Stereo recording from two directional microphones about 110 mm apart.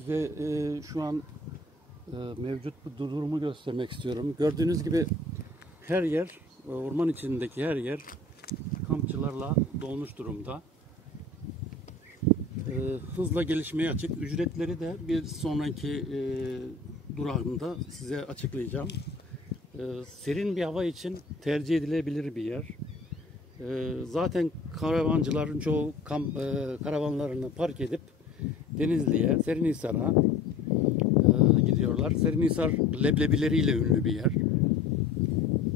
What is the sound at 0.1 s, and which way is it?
Speech, 25° right (ahead or behind).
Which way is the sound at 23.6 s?
5° left (ahead or behind).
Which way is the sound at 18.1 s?
5° left (ahead or behind).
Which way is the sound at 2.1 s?
50° right (ahead or behind).